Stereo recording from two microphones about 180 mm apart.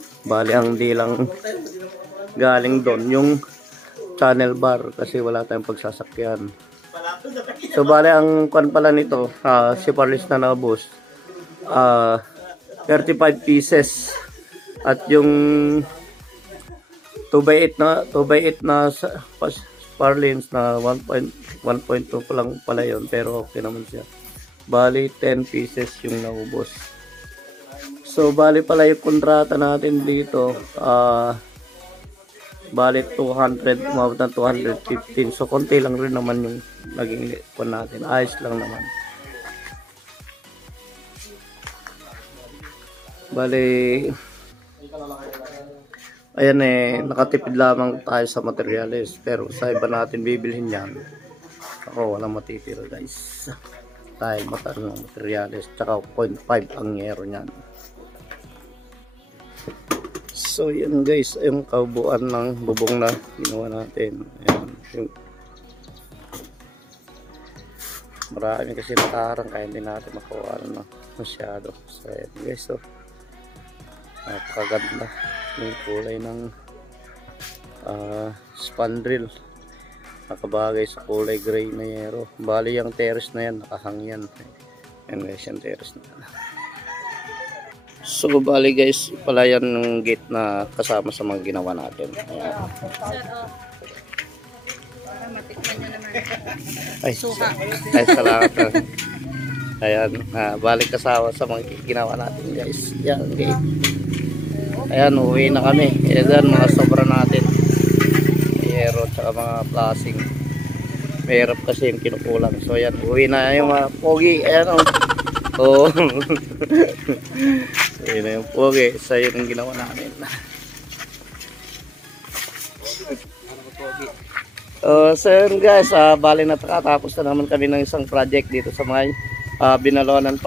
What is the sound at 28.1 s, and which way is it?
Speech, 15° right (ahead or behind).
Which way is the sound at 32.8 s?
20° right (ahead or behind).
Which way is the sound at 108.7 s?
5° right (ahead or behind).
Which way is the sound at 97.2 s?
60° right (ahead or behind).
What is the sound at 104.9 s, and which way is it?
Speech, 10° right (ahead or behind).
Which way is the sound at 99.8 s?
Centre (ahead or behind).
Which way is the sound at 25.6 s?
5° right (ahead or behind).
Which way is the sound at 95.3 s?
50° right (ahead or behind).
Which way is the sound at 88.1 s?
Centre (ahead or behind).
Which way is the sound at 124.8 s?
10° left (ahead or behind).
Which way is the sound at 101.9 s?
10° right (ahead or behind).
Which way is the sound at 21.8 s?
10° right (ahead or behind).